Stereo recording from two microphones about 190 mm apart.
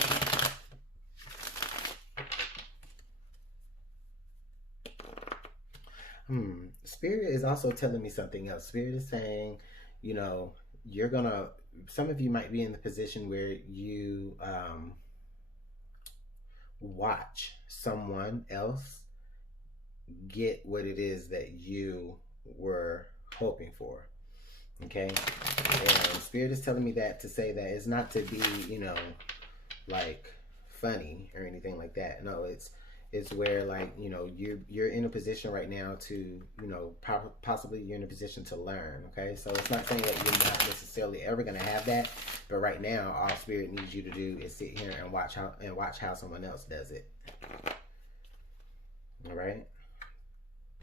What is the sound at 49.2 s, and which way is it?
Speech, 50° left (ahead or behind).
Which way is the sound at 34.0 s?
50° left (ahead or behind).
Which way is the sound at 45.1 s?
55° left (ahead or behind).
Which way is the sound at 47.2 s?
35° left (ahead or behind).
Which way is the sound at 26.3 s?
50° left (ahead or behind).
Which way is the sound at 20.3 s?
50° left (ahead or behind).